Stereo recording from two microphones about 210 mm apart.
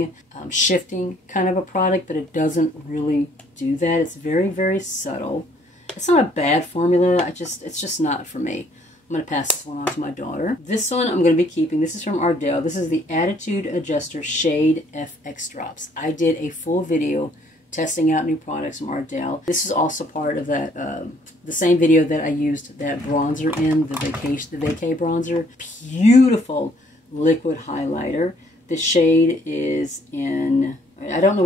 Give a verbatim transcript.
um, shifting kind of a product, but it doesn't really do that. It's very, very subtle. It's not a bad formula. I just, it's just not for me. I'm going to pass this one on to my daughter. This one I'm going to be keeping. This is from Ardell. This is the Attitude Adjuster Shade F X Drops. I did a full video testing out new products from Ardell. This is also part of that, uh, the same video that I used that bronzer in, the Vacation, the Vacay bronzer. Beautiful liquid highlighter. The shade is in, I don't know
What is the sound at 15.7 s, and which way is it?
Speech, 35° left (ahead or behind).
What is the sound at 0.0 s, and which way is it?
Speech, 35° left (ahead or behind).